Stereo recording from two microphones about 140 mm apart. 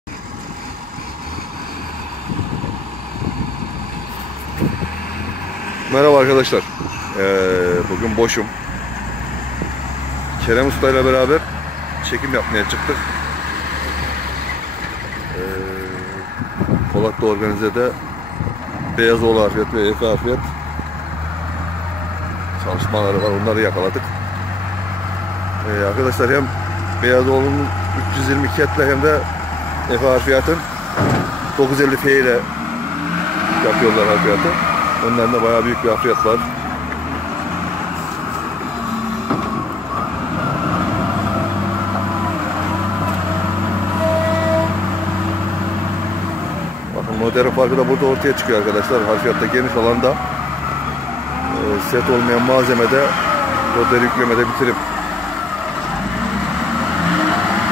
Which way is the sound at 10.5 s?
5° right (ahead or behind).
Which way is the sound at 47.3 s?
15° right (ahead or behind).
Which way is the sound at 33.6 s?
15° right (ahead or behind).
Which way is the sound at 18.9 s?
15° right (ahead or behind).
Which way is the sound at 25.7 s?
20° right (ahead or behind).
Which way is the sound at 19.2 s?
25° right (ahead or behind).